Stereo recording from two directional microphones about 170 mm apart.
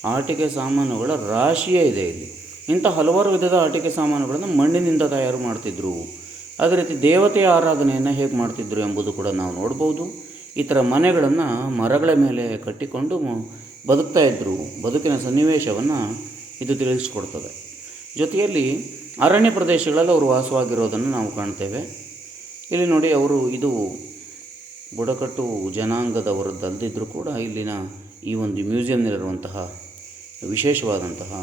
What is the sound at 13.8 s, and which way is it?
Speech, 15° right (ahead or behind).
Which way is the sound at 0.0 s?
10° right (ahead or behind).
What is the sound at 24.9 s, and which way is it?
Speech, 10° right (ahead or behind).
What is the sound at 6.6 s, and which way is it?
Speech, 10° right (ahead or behind).